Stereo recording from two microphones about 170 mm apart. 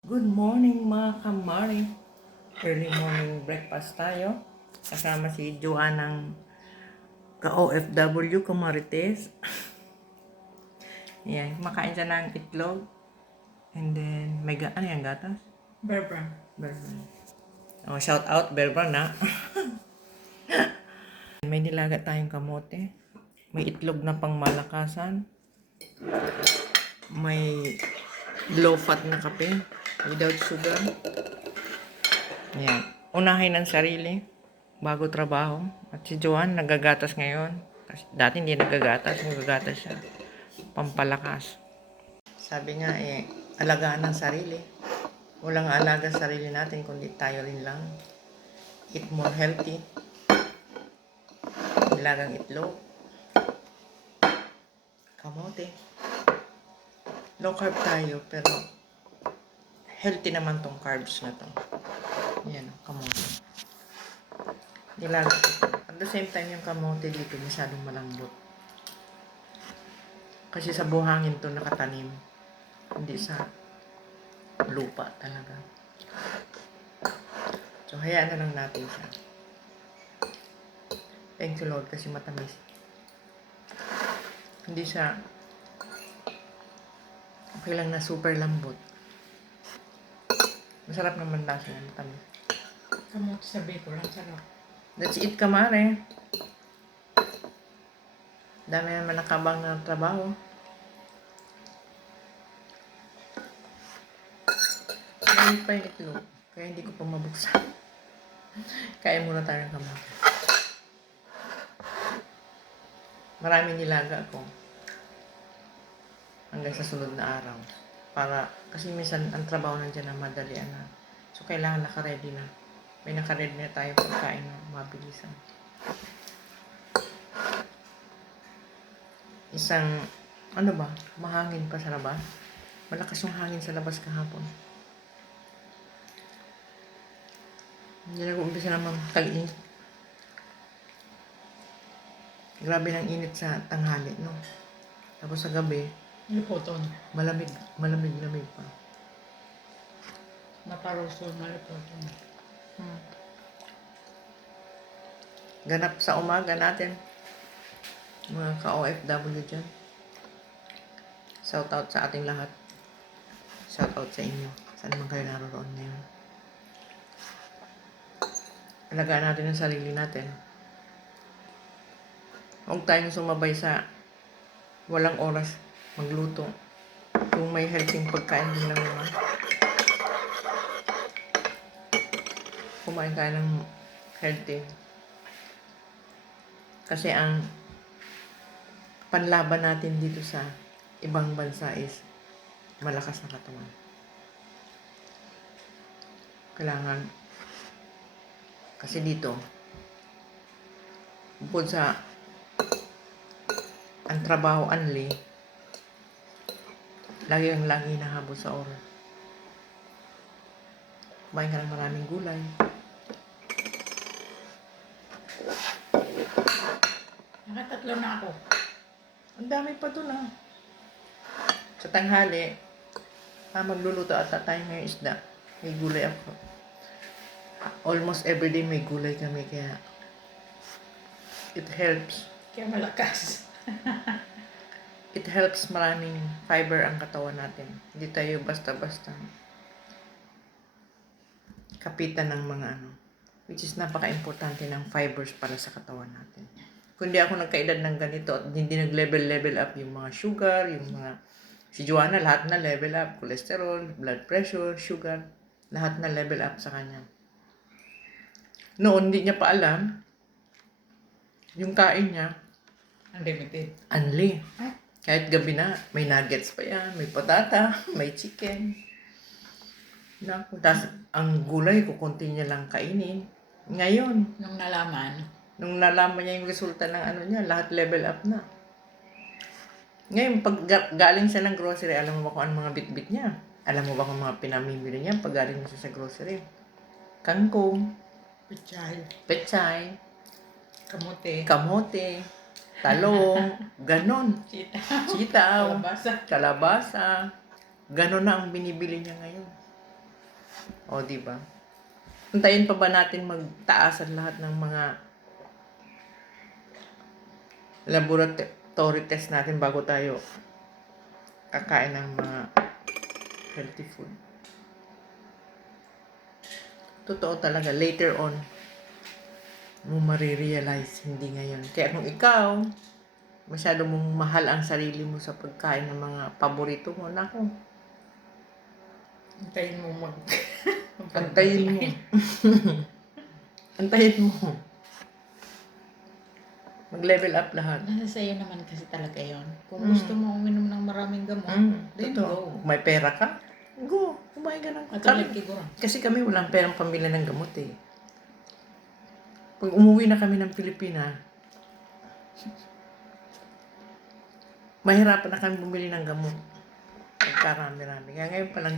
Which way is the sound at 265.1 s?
55° left (ahead or behind).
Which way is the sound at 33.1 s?
15° right (ahead or behind).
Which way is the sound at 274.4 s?
30° left (ahead or behind).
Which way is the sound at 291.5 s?
55° left (ahead or behind).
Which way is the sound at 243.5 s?
50° left (ahead or behind).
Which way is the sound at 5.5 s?
10° left (ahead or behind).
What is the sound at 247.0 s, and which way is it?
Speech, 55° left (ahead or behind).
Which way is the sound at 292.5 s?
30° left (ahead or behind).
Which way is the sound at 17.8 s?
15° left (ahead or behind).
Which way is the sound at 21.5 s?
20° right (ahead or behind).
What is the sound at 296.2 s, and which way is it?
Speech, 50° left (ahead or behind).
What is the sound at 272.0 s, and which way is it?
A man's voice, 50° left (ahead or behind).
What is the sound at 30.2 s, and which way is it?
Speech, 20° right (ahead or behind).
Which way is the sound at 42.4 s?
20° left (ahead or behind).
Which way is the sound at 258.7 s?
55° left (ahead or behind).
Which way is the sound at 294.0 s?
30° left (ahead or behind).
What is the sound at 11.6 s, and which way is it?
Speech, 10° right (ahead or behind).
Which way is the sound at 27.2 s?
20° right (ahead or behind).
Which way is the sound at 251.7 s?
50° left (ahead or behind).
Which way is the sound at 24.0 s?
20° right (ahead or behind).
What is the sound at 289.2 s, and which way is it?
Speech, 55° left (ahead or behind).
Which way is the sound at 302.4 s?
55° left (ahead or behind).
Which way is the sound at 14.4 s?
15° right (ahead or behind).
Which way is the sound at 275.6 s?
50° left (ahead or behind).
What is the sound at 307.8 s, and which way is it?
Speech, 55° left (ahead or behind).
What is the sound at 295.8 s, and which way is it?
Speech, 25° left (ahead or behind).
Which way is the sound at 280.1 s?
50° left (ahead or behind).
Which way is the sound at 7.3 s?
15° left (ahead or behind).